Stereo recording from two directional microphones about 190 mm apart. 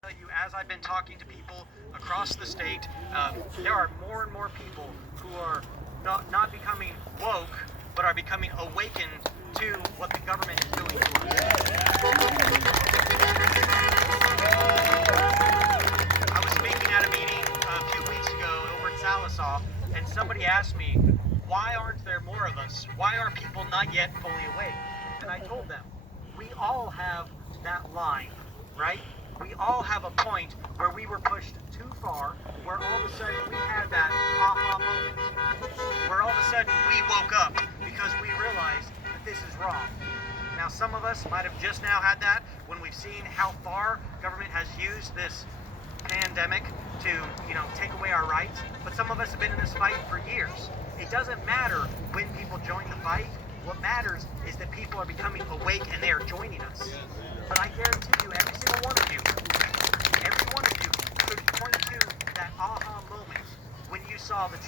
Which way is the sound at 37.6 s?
45° left (ahead or behind).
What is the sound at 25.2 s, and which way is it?
Speech, 5° left (ahead or behind).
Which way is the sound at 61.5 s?
50° left (ahead or behind).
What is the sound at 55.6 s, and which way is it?
Speech, 5° right (ahead or behind).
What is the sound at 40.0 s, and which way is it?
Vehicle, 55° left (ahead or behind).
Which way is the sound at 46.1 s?
35° left (ahead or behind).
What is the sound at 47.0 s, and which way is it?
Speech, 5° right (ahead or behind).